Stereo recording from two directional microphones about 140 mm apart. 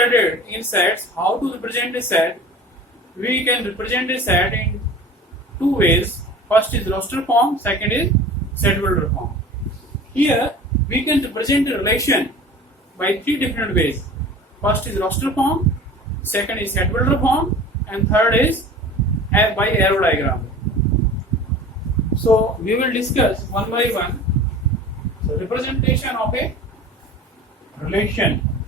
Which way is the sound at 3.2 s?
15° left (ahead or behind).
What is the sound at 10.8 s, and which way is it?
Speech, 25° left (ahead or behind).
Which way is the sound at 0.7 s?
15° left (ahead or behind).